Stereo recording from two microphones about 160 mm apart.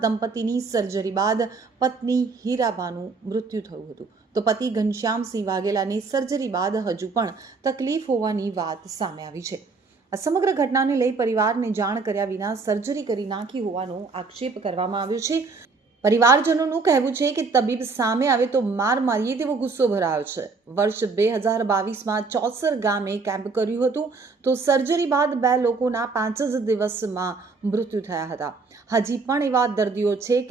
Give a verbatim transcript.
દંપતીની surgery બાદ પત્ની હીરાબાનું મૃત્યુ થયું હતું, તો પતિ ઘનશ્યામસિંહ વાઘેલાની સર્જરી બાદ હજુ પણ તકલીફ હોવાની વાત સામે આવી છે. આ સમગ્ર ઘટનાને લઈ પરિવારને જાણ કર્યા વિના સર્જરી કરી નાખી હોવાનો આક્ષેપ કરવામાં આવ્યો છે. પરિવારજનોનું કહેવું છે કે તબીબ સામે આવે તો માર મારીએ તેવો ગુસ્સો ભરાયો છે. વર્ષ બે હજાર બાવીસમાં ચોસર ગામે કેમ્પ કર્યું હતું, તો સર્જરી બાદ બે લોકોના પાંચ જ દિવસમાં મૃત્યુ થયા હતા. હજી પણ એવા દર્દીઓ છે કે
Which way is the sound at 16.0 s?
15° right (ahead or behind).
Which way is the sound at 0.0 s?
20° right (ahead or behind).